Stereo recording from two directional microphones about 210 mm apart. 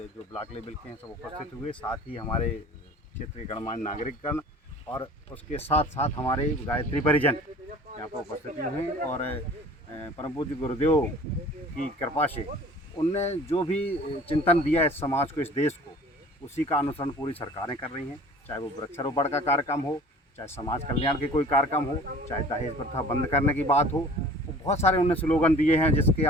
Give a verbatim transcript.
जो block level के हैं सब उपस्थित हुए, साथ ही हमारे क्षेत्र के गणमान्य नागरिकगण और उसके साथ साथ हमारे गायत्री परिजन यहाँ पर उपस्थित हुए और परम पूज्य गुरुदेव की कृपा से उनने जो भी चिंतन दिया इस समाज को, इस देश को, उसी का अनुसरण पूरी सरकारें कर रही हैं। चाहे वो वृक्षारोपण का कार्यक्रम हो, चाहे समाज कल्याण के कोई कार्यक्रम हो, चाहे दहेज प्रथा बंद करने की बात हो, बहुत सारे उन्होंने स्लोगन दिए हैं जिसके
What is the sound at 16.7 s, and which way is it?
Speech, 25° left (ahead or behind).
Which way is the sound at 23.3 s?
30° left (ahead or behind).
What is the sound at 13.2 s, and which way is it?
Speech, 30° left (ahead or behind).